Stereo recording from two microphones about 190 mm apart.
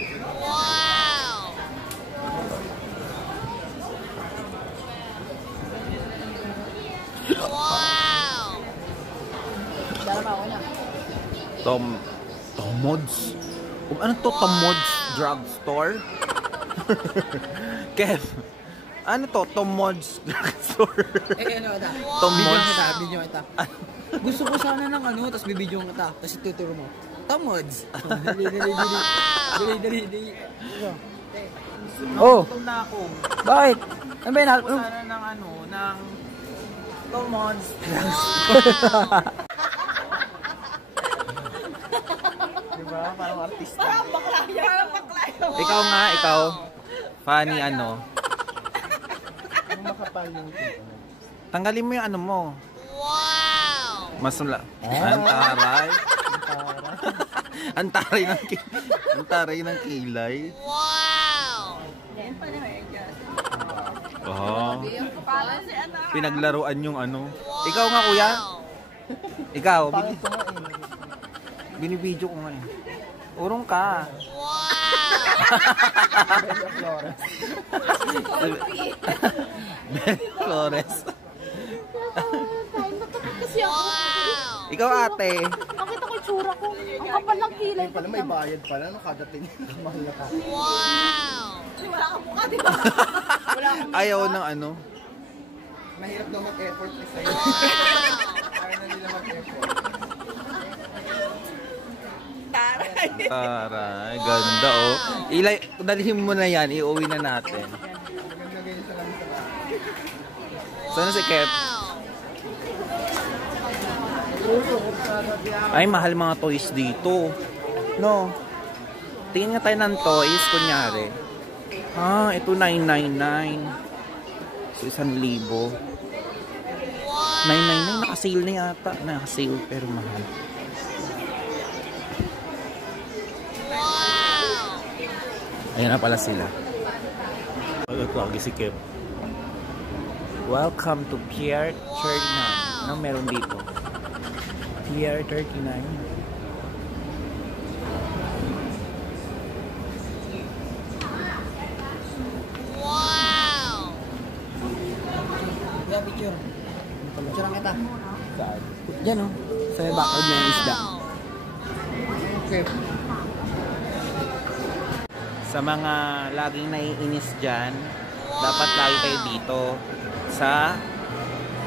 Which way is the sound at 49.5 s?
60° right (ahead or behind).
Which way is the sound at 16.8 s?
15° right (ahead or behind).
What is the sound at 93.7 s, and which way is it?
Speech, centre (ahead or behind).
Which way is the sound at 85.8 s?
5° left (ahead or behind).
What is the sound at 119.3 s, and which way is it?
Speech, 10° left (ahead or behind).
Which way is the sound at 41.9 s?
40° right (ahead or behind).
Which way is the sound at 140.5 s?
15° left (ahead or behind).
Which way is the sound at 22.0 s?
Centre (ahead or behind).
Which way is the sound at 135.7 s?
25° left (ahead or behind).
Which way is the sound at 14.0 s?
Centre (ahead or behind).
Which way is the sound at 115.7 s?
10° left (ahead or behind).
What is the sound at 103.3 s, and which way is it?
Speech, centre (ahead or behind).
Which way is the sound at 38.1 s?
Centre (ahead or behind).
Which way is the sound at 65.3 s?
55° right (ahead or behind).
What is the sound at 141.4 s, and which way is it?
Speech, centre (ahead or behind).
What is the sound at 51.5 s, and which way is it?
Speech, centre (ahead or behind).